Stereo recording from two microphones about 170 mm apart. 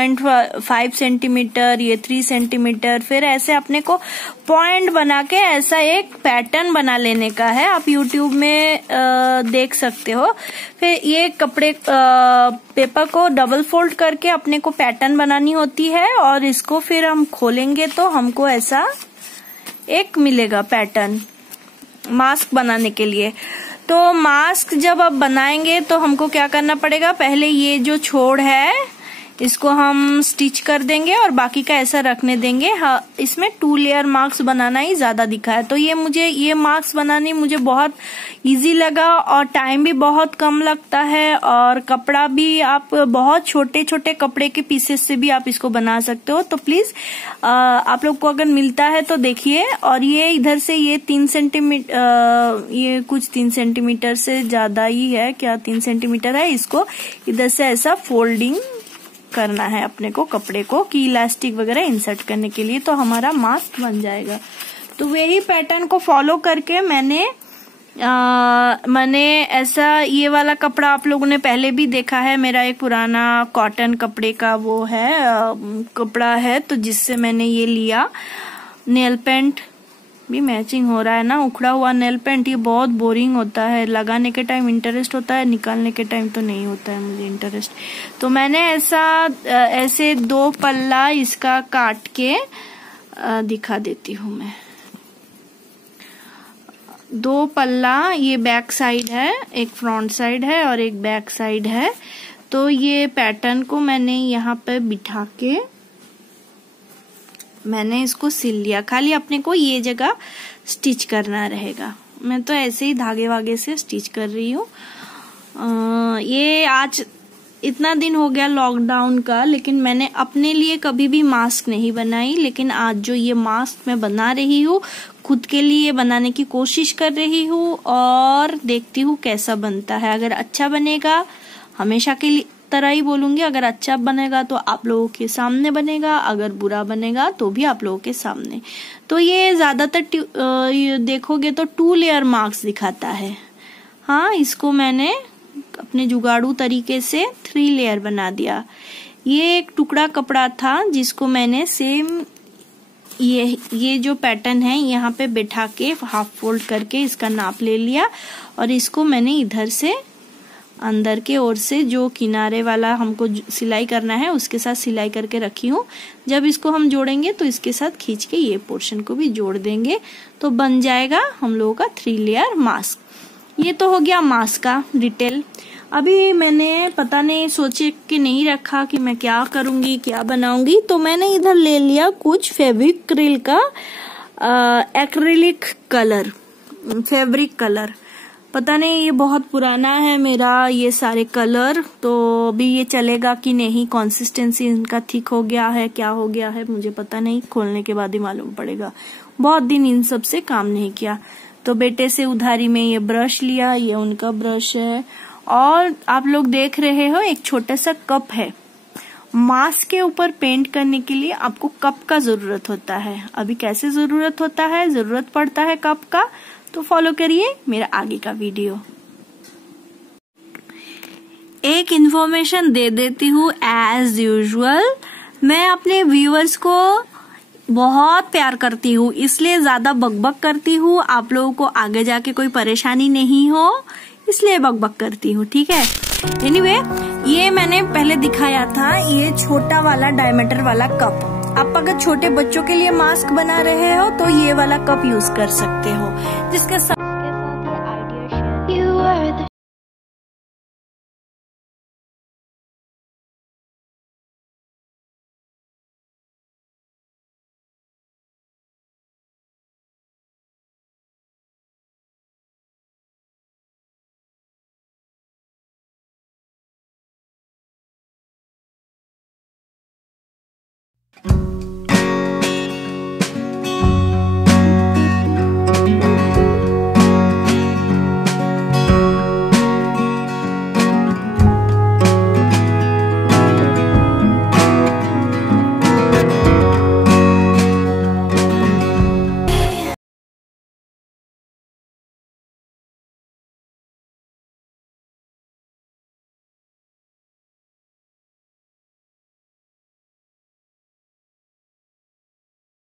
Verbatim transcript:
Point five centimetre, ये three centimetre, फिर ऐसे अपने को पॉइंट बना के ऐसा एक पैटर्न बना लेने का है। आप यूट्यूब में आ, देख सकते हो। फिर ये कपड़े आ, पेपर को डबल फोल्ड करके अपने को पैटर्न बनानी होती है और इसको फिर हम खोलेंगे तो हमको ऐसा एक मिलेगा पैटर्न मास्क बनाने के लिए। तो मास्क जब आप बनाएंगे तो हमको क्या करना पड़ेगा, पहले ये जो छोड़ है इसको हम स्टिच कर देंगे और बाकी का ऐसा रखने देंगे। हाँ, इसमें टू लेयर मास्क बनाना ही ज्यादा दिखा है। तो ये मुझे ये मास्क बनाने मुझे बहुत इजी लगा और टाइम भी बहुत कम लगता है और कपड़ा भी आप बहुत छोटे छोटे कपड़े के पीसेस से भी आप इसको बना सकते हो। तो प्लीज आप लोग को अगर मिलता है तो देखिए। और ये इधर से ये तीन सेंटीमीटर, ये कुछ तीन सेंटीमीटर से ज्यादा ही है, क्या तीन सेंटीमीटर है, इसको इधर से ऐसा फोल्डिंग करना है अपने को कपड़े को कि इलास्टिक वगैरह इंसर्ट करने के लिए, तो हमारा मास्क बन जाएगा। तो वही पैटर्न को फॉलो करके मैंने आ, मैंने ऐसा ये वाला कपड़ा आप लोगों ने पहले भी देखा है, मेरा एक पुराना कॉटन कपड़े का वो है आ, कपड़ा है, तो जिससे मैंने ये लिया। नेल पेंट भी मैचिंग हो रहा है ना, उखड़ा हुआ नेल पेंट ये बहुत बोरिंग होता है, लगाने के टाइम इंटरेस्ट होता है, निकालने के टाइम तो नहीं होता है मुझे इंटरेस्ट। तो मैंने ऐसा ऐसे दो पल्ला इसका काट के दिखा देती हूँ मैं। दो पल्ला, ये बैक साइड है, एक फ्रंट साइड है और एक बैक साइड है। तो ये पैटर्न को मैंने यहाँ पे बिठा के मैंने इसको सिल लिया। खाली अपने को ये जगह स्टिच करना रहेगा। मैं तो ऐसे ही धागे वागे से स्टिच कर रही हूँ। ये आज इतना दिन हो गया लॉकडाउन का, लेकिन मैंने अपने लिए कभी भी मास्क नहीं बनाई, लेकिन आज जो ये मास्क मैं बना रही हूँ खुद के लिए बनाने की कोशिश कर रही हूँ और देखती हूँ कैसा बनता है। अगर अच्छा बनेगा, हमेशा के लिए तरह ही बोलूंगी, अगर अच्छा बनेगा तो आप लोगों के सामने बनेगा, अगर बुरा बनेगा तो भी आप लोगों के सामने। तो ये ज्यादातर देखोगे तो टू लेयर मास्क दिखाता है। हाँ, इसको मैंने अपने जुगाड़ू तरीके से थ्री लेयर बना दिया। ये एक टुकड़ा कपड़ा था जिसको मैंने सेम ये ये जो पैटर्न है यहाँ पे बिठा के हाफ फोल्ड करके इसका नाप ले लिया और इसको मैंने इधर से अंदर के ओर से जो किनारे वाला हमको सिलाई करना है उसके साथ सिलाई करके रखी हूँ। जब इसको हम जोड़ेंगे तो इसके साथ खींच के ये पोर्शन को भी जोड़ देंगे तो बन जाएगा हम लोगों का थ्री लेयर मास्क। ये तो हो गया मास्क का डिटेल। अभी मैंने पता नहीं सोचे कि नहीं रखा कि मैं क्या करूंगी क्या बनाऊंगी, तो मैंने इधर ले लिया कुछ फेविक्रिल का एक्रिलिक कलर, फैब्रिक कलर। पता नहीं ये बहुत पुराना है मेरा ये सारे कलर, तो अभी ये चलेगा कि नहीं, कंसिस्टेंसी इनका थिक हो गया है क्या हो गया है मुझे पता नहीं, खोलने के बाद ही मालूम पड़ेगा। बहुत दिन इन सब से काम नहीं किया, तो बेटे से उधारी में ये ब्रश लिया, ये उनका ब्रश है। और आप लोग देख रहे हो एक छोटा सा कप है। मास्क के ऊपर पेंट करने के लिए आपको कप का जरूरत होता है। अभी कैसे जरूरत होता है, जरूरत पड़ता है कप का, तो फॉलो करिए मेरा आगे का वीडियो। एक इन्फॉर्मेशन दे देती हूँ एज यूजुअल, मैं अपने व्यूअर्स को बहुत प्यार करती हूँ इसलिए ज्यादा बकबक करती हूँ, आप लोगों को आगे जाके कोई परेशानी नहीं हो इसलिए बकबक करती हूँ, ठीक है। एनीवे anyway, ये मैंने पहले दिखाया था ये छोटा वाला डायमीटर वाला कप। आप अगर छोटे बच्चों के लिए मास्क बना रहे हो तो ये वाला कप यूज कर सकते हो, जिसके साथ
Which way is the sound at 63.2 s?
25° left (ahead or behind).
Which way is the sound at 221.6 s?
Centre (ahead or behind).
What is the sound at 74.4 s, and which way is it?
Speech, 20° right (ahead or behind).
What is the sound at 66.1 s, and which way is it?
Speech, 10° right (ahead or behind).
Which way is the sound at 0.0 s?
Centre (ahead or behind).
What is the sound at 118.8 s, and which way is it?
Speech, 20° right (ahead or behind).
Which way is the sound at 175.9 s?
15° right (ahead or behind).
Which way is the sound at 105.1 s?
20° right (ahead or behind).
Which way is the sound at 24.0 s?
Centre (ahead or behind).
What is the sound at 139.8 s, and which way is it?
Speech, centre (ahead or behind).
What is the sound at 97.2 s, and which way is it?
Speech, 5° left (ahead or behind).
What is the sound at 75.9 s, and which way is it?
Speech, centre (ahead or behind).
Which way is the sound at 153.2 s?
Centre (ahead or behind).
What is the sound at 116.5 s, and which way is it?
A woman's voice, 5° left (ahead or behind).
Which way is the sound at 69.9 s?
Centre (ahead or behind).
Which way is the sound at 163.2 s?
Centre (ahead or behind).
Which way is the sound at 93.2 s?
Centre (ahead or behind).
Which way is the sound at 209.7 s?
10° right (ahead or behind).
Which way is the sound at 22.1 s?
5° left (ahead or behind).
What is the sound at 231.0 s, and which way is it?
Speech, 5° left (ahead or behind).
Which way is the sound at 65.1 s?
35° left (ahead or behind).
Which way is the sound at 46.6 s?
10° left (ahead or behind).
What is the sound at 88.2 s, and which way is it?
Speech, 5° left (ahead or behind).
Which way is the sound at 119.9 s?
Centre (ahead or behind).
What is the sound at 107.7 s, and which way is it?
Speech, 5° right (ahead or behind).